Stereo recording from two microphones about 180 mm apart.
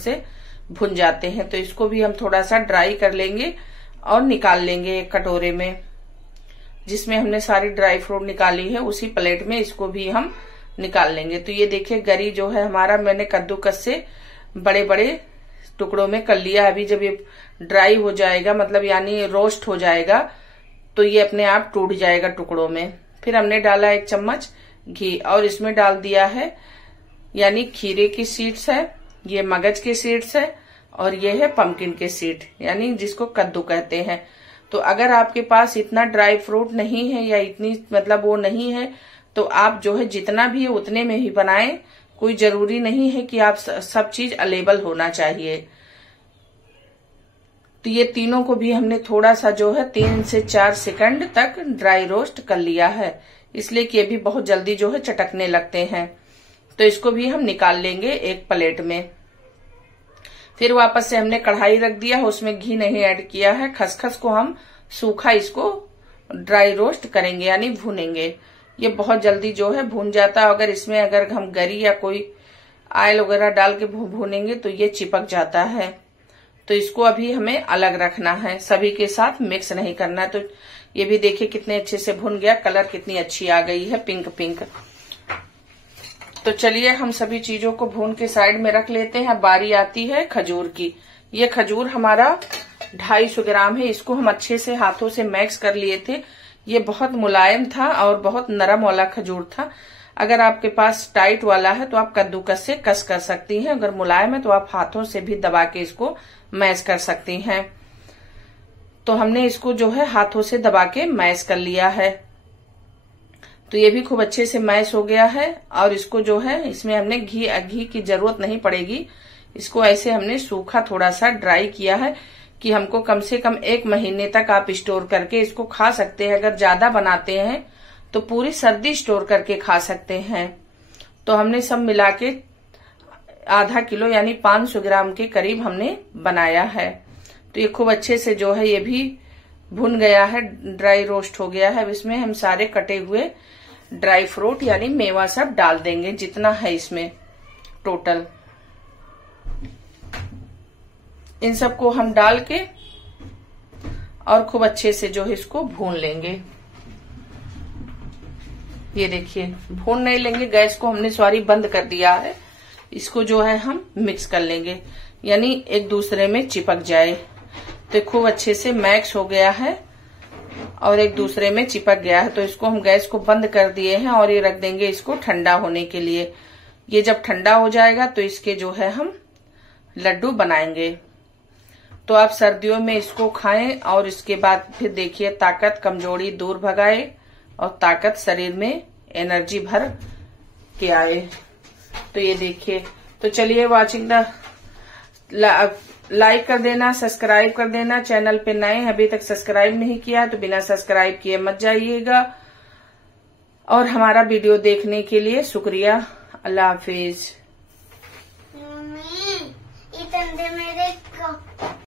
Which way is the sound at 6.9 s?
Centre (ahead or behind).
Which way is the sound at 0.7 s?
Centre (ahead or behind).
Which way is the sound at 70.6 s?
Centre (ahead or behind).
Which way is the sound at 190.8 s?
15° left (ahead or behind).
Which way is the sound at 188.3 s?
Centre (ahead or behind).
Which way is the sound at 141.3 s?
Centre (ahead or behind).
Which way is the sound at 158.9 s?
Centre (ahead or behind).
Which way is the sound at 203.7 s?
5° left (ahead or behind).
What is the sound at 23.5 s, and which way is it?
Speech, centre (ahead or behind).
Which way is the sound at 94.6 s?
5° right (ahead or behind).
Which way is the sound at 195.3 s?
10° left (ahead or behind).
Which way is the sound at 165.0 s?
Centre (ahead or behind).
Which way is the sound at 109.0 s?
Centre (ahead or behind).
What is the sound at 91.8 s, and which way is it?
Speech, 10° right (ahead or behind).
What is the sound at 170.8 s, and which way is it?
Speech, centre (ahead or behind).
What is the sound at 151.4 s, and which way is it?
Speech, centre (ahead or behind).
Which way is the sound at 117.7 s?
Centre (ahead or behind).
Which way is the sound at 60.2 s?
Centre (ahead or behind).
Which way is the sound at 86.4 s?
Centre (ahead or behind).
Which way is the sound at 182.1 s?
Centre (ahead or behind).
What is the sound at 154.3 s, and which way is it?
Speech, 5° left (ahead or behind).